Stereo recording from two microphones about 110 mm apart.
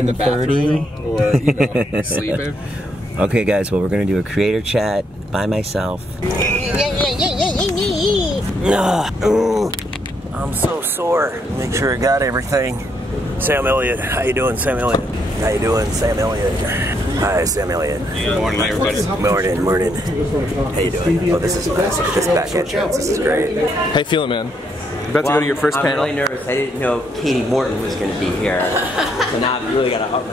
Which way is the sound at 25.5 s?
5° right (ahead or behind).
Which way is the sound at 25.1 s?
20° left (ahead or behind).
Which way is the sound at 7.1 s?
10° right (ahead or behind).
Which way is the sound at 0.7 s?
5° left (ahead or behind).